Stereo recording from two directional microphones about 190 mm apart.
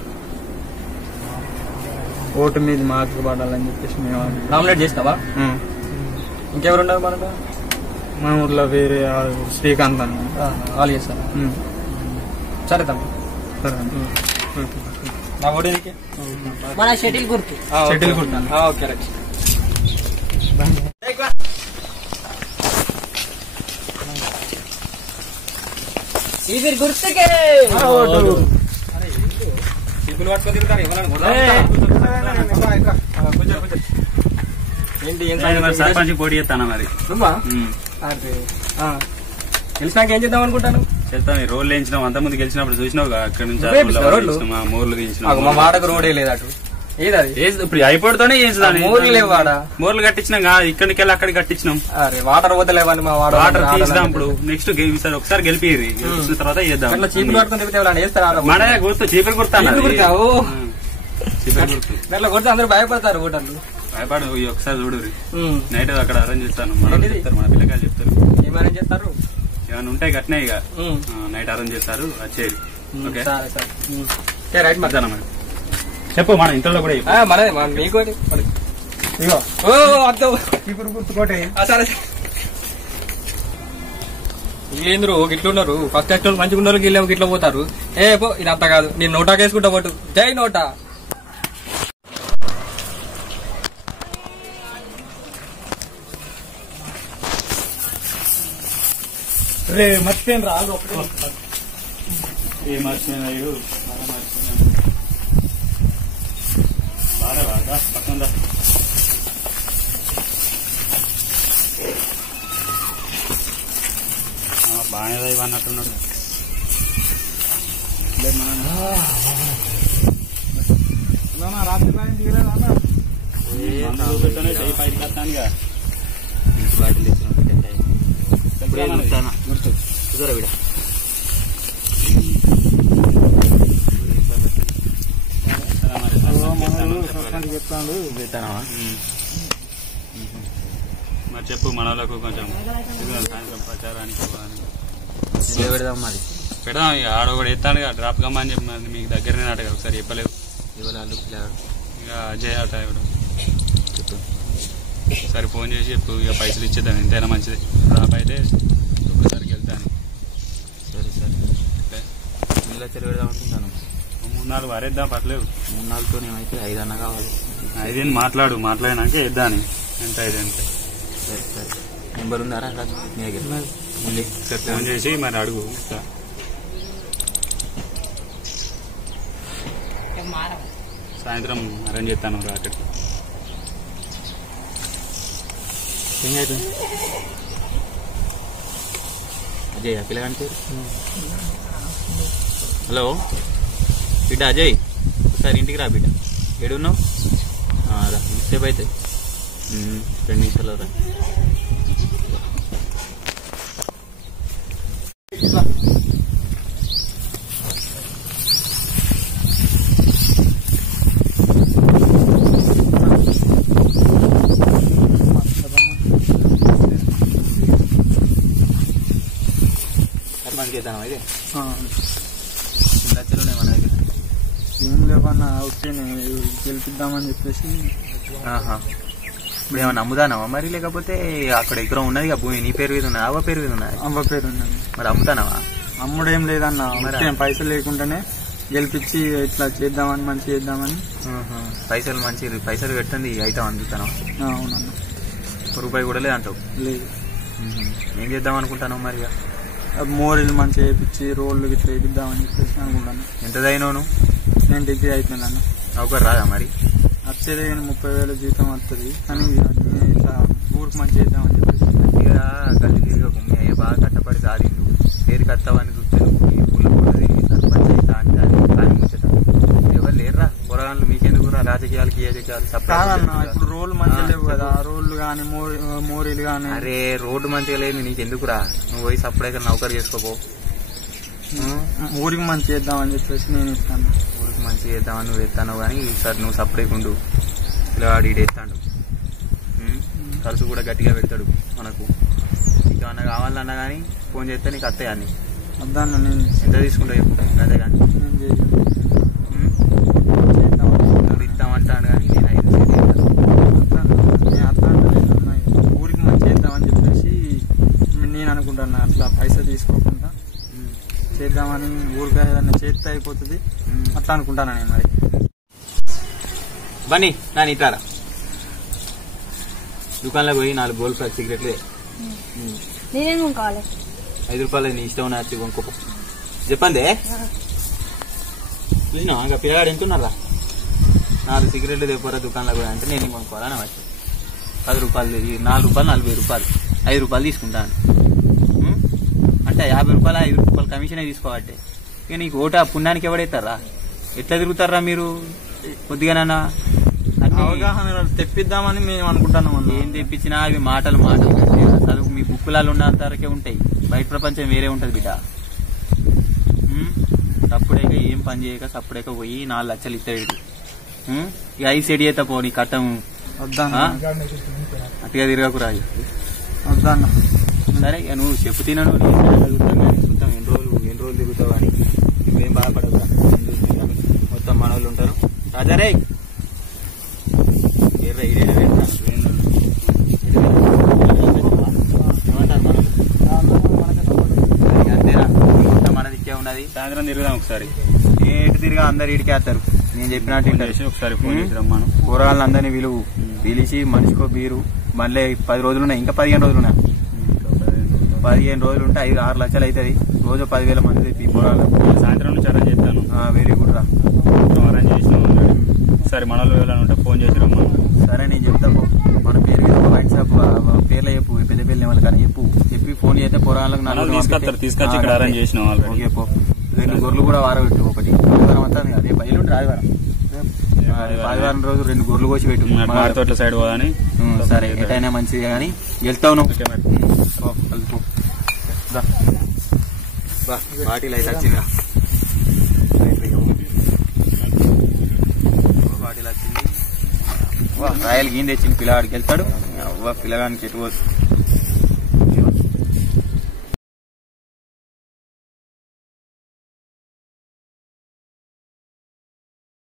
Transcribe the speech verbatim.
Vote మీద marks పడాలని చెప్పేసి మేము నామినేట్ చేసినావా? ఇంకెవరున్నారు మనకు? మన ఊర్లో వేరే శ్రీకాంత్ అన్న వాళ్ళు చేస్తారా? సరే తమ్ముడు, సరే నా ఓడికి మన షటిల్ గుర్తు షటిల్ గుర్తు ఓకే రైట్. ఇది గుర్తుకే పట్టుకొని తిరుగుతారు ఏంటి? సర్పంచ్ పోటీ చేస్తానా మరి? గెలిచినాక ఏం చేద్దాం అనుకుంటాను? చేస్తాం. రోడ్లు వేయించినాం, అంత ముందు గెలిచినప్పుడు చూసినావు అక్కడ నుంచి మూర్లు తీయించినాం. మా వాడకు రోడే లేదు అటు. ఇప్పుడు అయిపోతూనే మూర్లు లేవు వాడ. మూర్లు కట్టించినాం కాదు, ఇక్కడికి వెళ్ళి అక్కడికి కట్టించినాం. అరే వాటర్ పోతలేవని మా వాడ వాటర్ తీసినాం. ఇప్పుడు నెక్స్ట్ ఈసారి ఒకసారి గెలిపి తర్వాత చేద్దాం. చీపులు పట్టుకుని వేస్తారు మన గుర్తు చీపులు కుడతాను. అట్లా కొడితే అందరూ భయపడతారు ఓటర్లు. భయపడు ఒకసారి చూడు. నైట్ అక్కడ అరేంజ్ చేస్తాను. చెప్తారు మన పిల్లకాయలు చెప్తారు. ఏం అరేంజ్ చేస్తారు? ఏమైనా ఉంటాయి కట్టినా ఇక నైట్ అరేంజ్ చేస్తారు. వచ్చేది ఓకే రైట్. మధ్యాహ్నం మరి చెప్పు. మన ఇంట్లో కూడా మనదే మీకోటి ఇగో ఇప్పుడు గుర్తుకోటే. సరే వీళ్ళేందరూ గిట్లున్నారు. ఫస్ట్ యాక్టర్ మంచిగా ఉన్నారు, గిట్ల గిట్ల పోతారు. ఏ పో ఇది అంత కాదు, నేను నోటా వేసుకుంటా పోటు. జై నోటా. రే మర్చిపోయిన రాదు ఒకటి. ఏ మర్చిపోయినాయో బాగా బాగా పక్కన బాగా ఇవన్నట్టున్నాడు. రాత్రి బాగా దిగలేదా? పైకి వస్తానుగా చూసారా వీడ చెప్తాను. మరి చెప్పు మన వాళ్ళకు కొంచెం సాయంత్రం ప్రచారానికి పెడదాం. మరి పెడదాం. ఇక ఆడ కూడా ఎత్తాను డ్రాప్ కమ్మని చెప్పి మీకు దగ్గరనే నాటగా ఒకసారి చెప్పలేదు. ఇక అజయ్ ఆట ఇప్పుడు చెప్పు. ఒకసారి ఫోన్ చేసి చెప్పు. ఇక పైసలు ఇచ్చేద్దాం ఎంతైనా మంచిది. డ్రాప్ అయితే ఒక్కసారికి వెళ్తాను. సరే సరే ఇల్లు వచ్చి పెడదాం అనుకుంటాను. మూడు నాలుగు వారేద్దాం పర్లేదు. మూడు నాలుగుతో ఏమైతే ఐదు అన్న కావాలి. ఐదేని మాట్లాడు, మాట్లాడినాక వేద్దాని. ఎంత ఐదు అంటే సరే సరే. నెంబర్ ఉన్నారా నీ దగ్గర? సార్ ఫోన్ చేసి మరి అడుగు. సాయంత్రం అరేంజ్ చేస్తాను రాకెట్. అజయ్ పిల్లగాని పేరు? హలో బిడ్డ అజయ్, ఒకసారి ఇంటికి రా బిడ్డ. ఏడున్నావు? రా సేపు అయితే రెండు నిమిషాలు రా. అయితే లక్షలునే మన దగ్గర ఏం లేవన్నా వచ్చి గెలిపిద్దామని చెప్పేసి ఇప్పుడు ఏమన్నా అమ్ముతానావా మరి, లేకపోతే అక్కడ ఎకరం ఉన్నది ఆ భూమి నీ పేరు మీద ఉన్నది, అవ్వ పేరు మీద ఉన్నది? అవ్వ పేరు ఉన్నది. మరి అమ్ముతానావా? అమ్ముడేం లేదన్న, మరి పైసలు లేకుండానే గెలిపించి ఇట్లా చేద్దామని, మంచి చేద్దామని. పైసలు మంచి పైసలు పెట్టండి అయితే అందుతాను. అవునన్న. రూపాయి కూడా లేదంటావు? లేదు. ఏం చేద్దాం అనుకుంటాను మరి? మోరీలు మంచిగా వేయించి రోడ్లు ఇట్లా వేయిద్దామని చెప్పేసి అనుకుంటాను. ఎంత చదివినావు? నేను డిగ్రీ అయిపోయింది అన్న. ఒకరు రాదా మరి? వచ్చేది ముప్పై వేల జీతం వస్తుంది, కానీ ఇట్లా ఊరికి మంచి చేద్దామని చెప్పేసి గట్టిగా గల్లి తిరిగి మీ అయ్యే బాగా కట్టపడి సాధిండు, పేరు కత్తావని చూస్తాను పూల పూలది సర్పంచ్ అయితే అంటే అది కానీ ముచ్చట. ఎవరు లేరురా పొరగాళ్ళు, మీకెందుకు రా రాజకీయాలు గీయజకీయాలు? ఇప్పుడు రోడ్లు మంచిగా లేవు కదా, రోడ్లు కానీ మోరీలు కానీ. అరే రోడ్డు మంచిగా లేదు నీకెందుకురా, నువ్వు పోయి సప్పుడైతే నౌకరు చేసుకోపో. ఊరికి మంచి చేద్దామని చెప్పేసి నేను ఇస్తాను. ఊరికి మంచి చేద్దామని నువ్వు ఎత్తాను, కానీ ఈసారి నువ్వు సప్పుడైకుండు పిల్లవాడు ఈడేస్తాడు, ఖర్చు కూడా గట్టిగా పెడతాడు మనకు. నీకేమన్నా కావాలన్నా కానీ ఫోన్ చేస్తే నీకు అత్తయ్య అని వద్దన్న. నేను ఎంత తీసుకుంటా చెప్పు, అదే కానీ నువ్వు ఇస్తామంటాను కానీ నేను ఐదు ఊరికి మంచి చేద్దామని చెప్పేసి నేను అనుకుంటాను. అట్లా పైసలు తీసుకోకుండా చేద్దామని, ఊరిగా ఏదన్నా చేస్తే అయిపోతుంది అట్లా అనుకుంటాను నేను. మరి బన్నీ నాని ఇట్లా దుకాణంలో పోయి నాలుగు గోల్డ్ ఫ్లాగ్ సిగరెట్లే. నేనేం కావాలి? ఐదు రూపాయలు నీ ఇష్టం వచ్చి కొనుక్కో. చెప్పండి చూసినా ఇంకా పిల్లగాడు ఎంతున్నారా? నాలుగు సిగరెట్లు తెపోరా దుకాణంలో పోయి అంటే నేను కొనుక్కోవాలని వచ్చి పది రూపాయలు, నాలుగు రూపాయలు నలభై రూపాయలు, ఐదు రూపాయలు తీసుకుంటాను అంటే యాభై రూపాయలు ఐదు రూపాయలు కమిషనే తీసుకోవాలంటే ఇక నీకు ఓటు ఆ పుణ్యానికి ఎవడైతారా? ఎట్లా తిరుగుతారా మీరు? కొద్దిగానన్నా అవగాహన తెప్పిద్దామని మేము అనుకుంటున్నాం. ఏం తెప్పించినా అవి మాటలు మాటలు చదువు మీ బుక్కులలో ఉన్నంతవరకే ఉంటాయి, బయట ప్రపంచం వేరే ఉంటుంది బిడ్డ. సప్పుడేక ఏం పని చేయక సప్పుడేక పోయి నాలుగు లక్షలు ఇస్తాడు ఇక ఐదు సెడి అయితే పోనీ కట్టం అట్టుగా తిరగకురా. వద్దాన్న సరే ఇక నువ్వు చెప్పు తినను చూస్తాం కానీ చూస్తాం ఎన్ని రోజులు ఎన్ని రోజులు తిరుగుతావు అని. నువ్వేం బాధపడద్దా, మొత్తం మన వాళ్ళు ఉంటారు. రాజారే అంతేనా? మొత్తం మన దిక్కే ఉన్నది. సాయంత్రం తిరుగుదాం ఒకసారి. ఏటు తిరిగా అందరు ఇడికేస్తారు. నేను చెప్పినట్టు ఇంటర్వ్యూ ఒకసారి ఫోన్ చేసి రమ్మను. కూరగాయలను అందరినీ విలువు పిలిచి మనిషికో బీరు. మళ్ళీ పది రోజులు ఉన్నాయి, ఇంకా పదిహేను రోజులు ఉన్నాయి. పదిహేను రోజులు ఉంటే ఐదు ఆరు లక్షలు అవుతుంది. రోజు పదివేల మంది తెప్పి కూరగాయలు సాయంత్రం నుంచి అరేంజ్ చేస్తాను. వెరీ గుడ్ రా, అరేంజ్ చేసినాం. సరే మనలో వెళ్ళాలంటే ఉంటే ఫోన్ చేసి రమ్మను. సరే నేను చెప్తాను. మన పేరు వైట్ షాప్ పేర్లో చెప్పు, పెద్ద పేర్లు ఏమన్నా కానీ చెప్పు. చెప్పి ఫోన్ చేస్తే పొరాలకు నలుగురు తీసుకొచ్చి ఇక్కడ అరేంజ్ చేసినాం. ఓకే పో. రెండు గొర్రెలు కూడా వారబెట్టు. ఒకటి ఆదివారం వస్తుంది, అదే బయలుండి ఆదివారం ఆదివారం రోజు రెండు గొర్రెలు కోసి పెట్టు. మారుతోట్ల సైడ్ పోదని. సరే ఎటైనా మంచిది కానీ వెళ్తావు నువ్వు. వాటిలో అయితే వచ్చిందా? వాటిలో వచ్చింది. రాయల్ గీన్ తెచ్చింది. పిల్లగాడికి వెళ్తాడు. పిల్లగానికి ఎటు వస్తుంది.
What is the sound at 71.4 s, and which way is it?
Speech, 10° right (ahead or behind).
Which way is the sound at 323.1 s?
10° left (ahead or behind).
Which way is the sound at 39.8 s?
15° right (ahead or behind).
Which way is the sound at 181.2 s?
15° right (ahead or behind).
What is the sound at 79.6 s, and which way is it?
Speech, 10° right (ahead or behind).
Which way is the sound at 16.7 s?
25° left (ahead or behind).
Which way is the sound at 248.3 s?
Centre (ahead or behind).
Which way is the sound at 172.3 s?
Centre (ahead or behind).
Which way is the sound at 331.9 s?
15° right (ahead or behind).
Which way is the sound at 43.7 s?
10° right (ahead or behind).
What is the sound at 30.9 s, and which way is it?
Speech, 20° right (ahead or behind).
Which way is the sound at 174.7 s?
15° right (ahead or behind).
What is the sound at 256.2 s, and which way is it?
Speech, 5° right (ahead or behind).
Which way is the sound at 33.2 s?
10° right (ahead or behind).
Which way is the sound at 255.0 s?
10° left (ahead or behind).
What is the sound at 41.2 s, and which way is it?
Speech, 5° left (ahead or behind).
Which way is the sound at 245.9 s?
Centre (ahead or behind).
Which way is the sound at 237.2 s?
10° left (ahead or behind).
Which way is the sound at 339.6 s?
Centre (ahead or behind).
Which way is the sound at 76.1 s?
5° right (ahead or behind).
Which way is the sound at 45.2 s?
15° right (ahead or behind).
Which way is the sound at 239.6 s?
10° left (ahead or behind).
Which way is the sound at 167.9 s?
15° right (ahead or behind).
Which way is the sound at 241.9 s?
Centre (ahead or behind).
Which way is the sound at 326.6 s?
10° right (ahead or behind).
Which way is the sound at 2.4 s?
5° left (ahead or behind).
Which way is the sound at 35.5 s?
5° right (ahead or behind).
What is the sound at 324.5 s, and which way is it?
Speech, 10° right (ahead or behind).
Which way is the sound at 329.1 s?
35° right (ahead or behind).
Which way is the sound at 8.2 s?
5° left (ahead or behind).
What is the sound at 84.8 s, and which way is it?
Speech, centre (ahead or behind).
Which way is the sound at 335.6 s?
5° left (ahead or behind).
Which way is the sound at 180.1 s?
35° left (ahead or behind).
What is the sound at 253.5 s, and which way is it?
Speech, centre (ahead or behind).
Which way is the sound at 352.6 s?
5° left (ahead or behind).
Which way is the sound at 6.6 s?
15° right (ahead or behind).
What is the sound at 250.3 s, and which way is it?
Speech, 15° left (ahead or behind).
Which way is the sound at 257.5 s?
10° left (ahead or behind).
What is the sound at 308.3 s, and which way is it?
Speech, 10° left (ahead or behind).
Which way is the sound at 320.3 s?
5° right (ahead or behind).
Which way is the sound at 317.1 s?
5° right (ahead or behind).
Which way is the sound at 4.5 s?
15° right (ahead or behind).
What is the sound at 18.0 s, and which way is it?
A man's voice, 10° right (ahead or behind).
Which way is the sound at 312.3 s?
15° left (ahead or behind).